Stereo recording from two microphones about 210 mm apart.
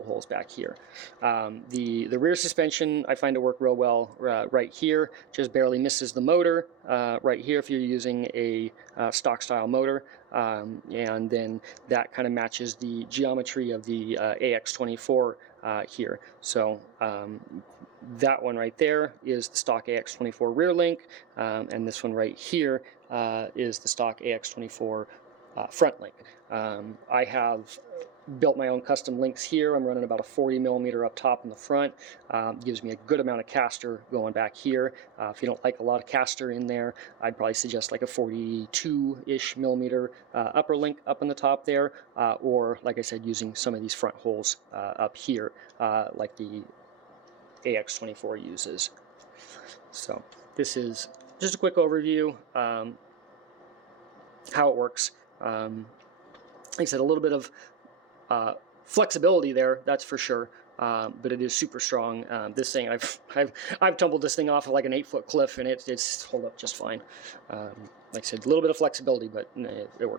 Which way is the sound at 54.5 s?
60° right (ahead or behind).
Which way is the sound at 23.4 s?
40° right (ahead or behind).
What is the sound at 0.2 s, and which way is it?
Speech, 55° right (ahead or behind).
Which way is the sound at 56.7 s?
60° right (ahead or behind).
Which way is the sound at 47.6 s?
55° right (ahead or behind).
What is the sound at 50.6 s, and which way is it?
Speech, 65° right (ahead or behind).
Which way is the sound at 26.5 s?
55° right (ahead or behind).